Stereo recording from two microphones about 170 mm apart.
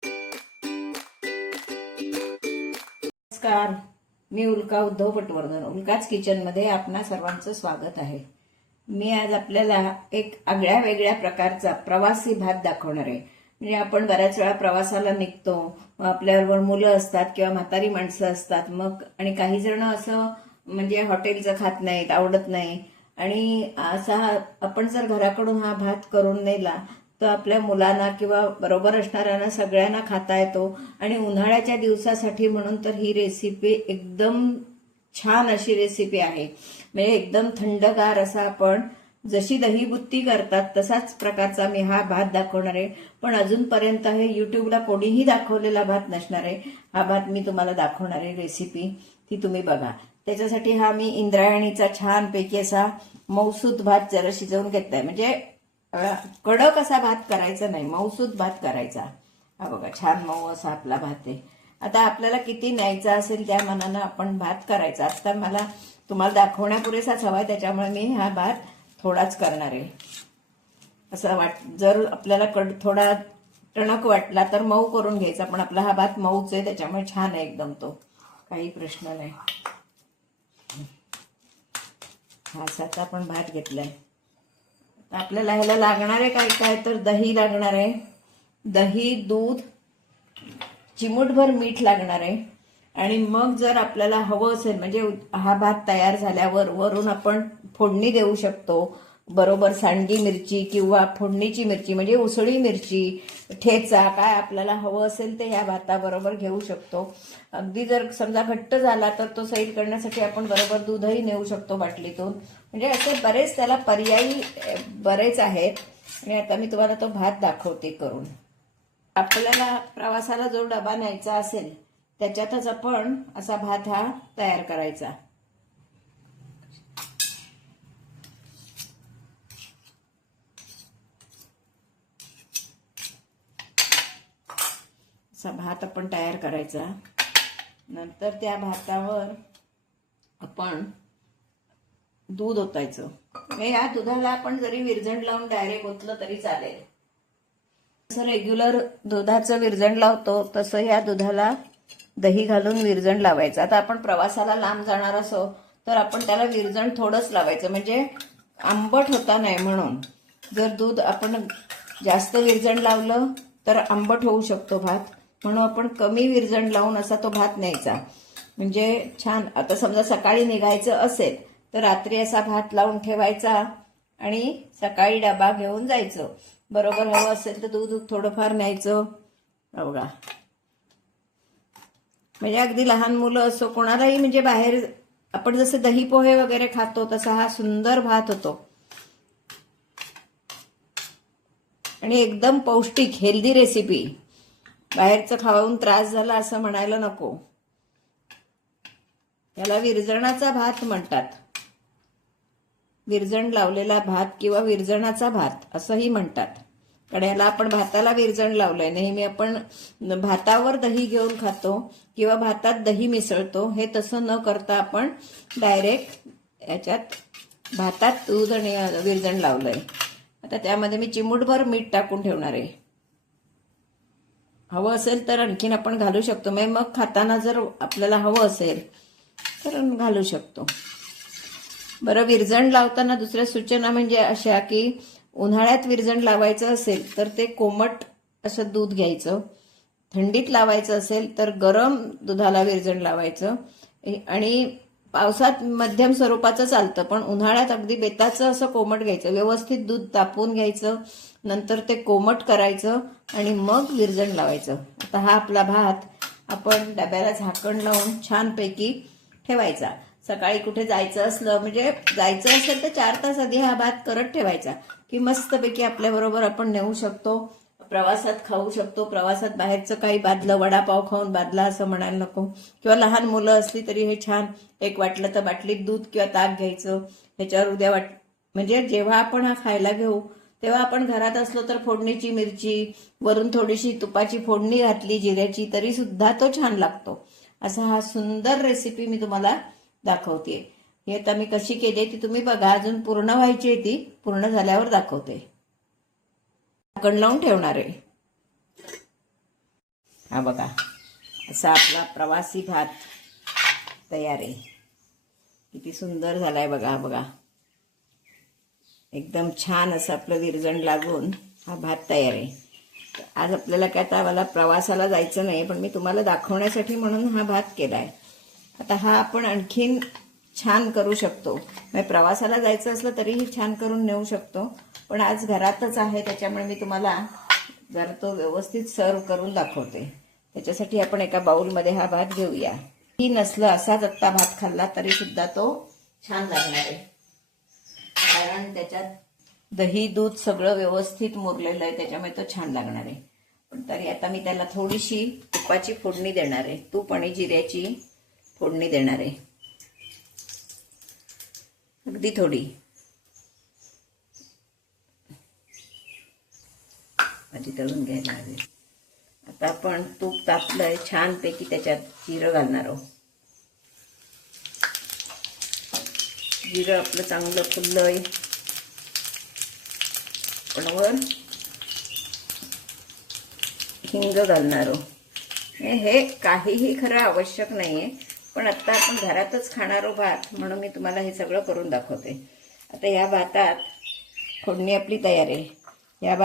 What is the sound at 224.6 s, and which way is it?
Speech, 35° left (ahead or behind).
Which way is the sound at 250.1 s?
35° left (ahead or behind).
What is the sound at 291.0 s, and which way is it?
A woman's voice, 40° left (ahead or behind).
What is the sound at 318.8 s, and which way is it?
A woman's voice, 40° left (ahead or behind).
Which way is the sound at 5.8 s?
50° left (ahead or behind).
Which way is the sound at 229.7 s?
35° left (ahead or behind).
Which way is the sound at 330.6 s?
35° left (ahead or behind).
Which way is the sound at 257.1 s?
35° left (ahead or behind).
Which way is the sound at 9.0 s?
45° left (ahead or behind).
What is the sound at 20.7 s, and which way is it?
A woman's voice, 50° left (ahead or behind).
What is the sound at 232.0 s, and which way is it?
A woman's voice, 30° left (ahead or behind).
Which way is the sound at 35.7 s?
50° left (ahead or behind).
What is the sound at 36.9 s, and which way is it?
A woman's voice, 40° left (ahead or behind).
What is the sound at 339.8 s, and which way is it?
A woman's voice, 40° left (ahead or behind).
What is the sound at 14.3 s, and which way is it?
A woman's voice, 50° left (ahead or behind).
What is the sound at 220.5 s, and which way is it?
Speech, 30° left (ahead or behind).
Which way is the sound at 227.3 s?
35° left (ahead or behind).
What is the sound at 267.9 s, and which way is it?
Speech, 45° left (ahead or behind).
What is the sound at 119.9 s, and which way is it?
Speech, 40° left (ahead or behind).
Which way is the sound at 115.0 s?
45° left (ahead or behind).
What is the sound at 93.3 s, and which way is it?
A woman's voice, 40° left (ahead or behind).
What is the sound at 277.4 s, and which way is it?
A woman's voice, 30° left (ahead or behind).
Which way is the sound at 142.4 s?
30° left (ahead or behind).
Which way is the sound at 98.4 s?
30° left (ahead or behind).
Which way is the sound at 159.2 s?
35° left (ahead or behind).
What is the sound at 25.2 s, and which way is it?
A woman's voice, 50° left (ahead or behind).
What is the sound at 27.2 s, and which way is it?
A woman's voice, 45° left (ahead or behind).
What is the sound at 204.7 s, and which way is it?
Speech, 35° left (ahead or behind).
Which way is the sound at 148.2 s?
40° left (ahead or behind).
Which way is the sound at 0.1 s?
5° left (ahead or behind).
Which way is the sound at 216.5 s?
40° left (ahead or behind).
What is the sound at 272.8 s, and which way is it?
A woman's voice, 35° left (ahead or behind).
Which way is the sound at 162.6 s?
35° left (ahead or behind).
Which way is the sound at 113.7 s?
35° left (ahead or behind).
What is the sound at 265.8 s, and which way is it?
Speech, 35° left (ahead or behind).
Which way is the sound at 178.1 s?
40° left (ahead or behind).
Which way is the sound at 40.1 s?
45° left (ahead or behind).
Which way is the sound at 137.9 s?
35° left (ahead or behind).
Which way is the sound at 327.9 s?
35° left (ahead or behind).